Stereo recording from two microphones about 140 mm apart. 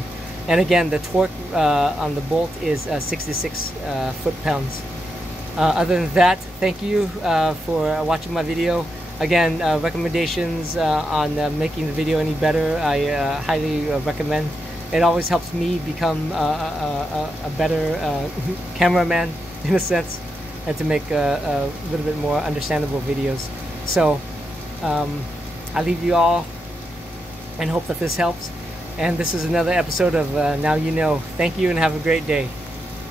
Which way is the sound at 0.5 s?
5° right (ahead or behind).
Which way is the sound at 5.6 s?
5° right (ahead or behind).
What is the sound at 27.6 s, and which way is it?
Speech, 5° right (ahead or behind).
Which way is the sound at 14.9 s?
5° right (ahead or behind).